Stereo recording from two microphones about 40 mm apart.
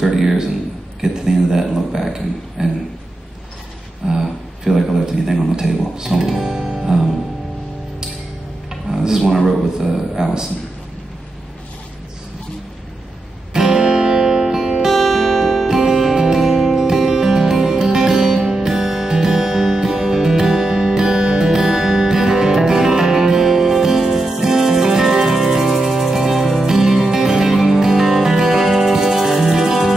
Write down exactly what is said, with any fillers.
thirty years and get to the end of that and look back and, and uh, feel like I left anything on the table. So um, uh, this is one I wrote with uh, Allison.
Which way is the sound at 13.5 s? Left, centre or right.
Centre.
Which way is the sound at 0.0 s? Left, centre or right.
Centre.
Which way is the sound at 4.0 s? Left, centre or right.
Centre.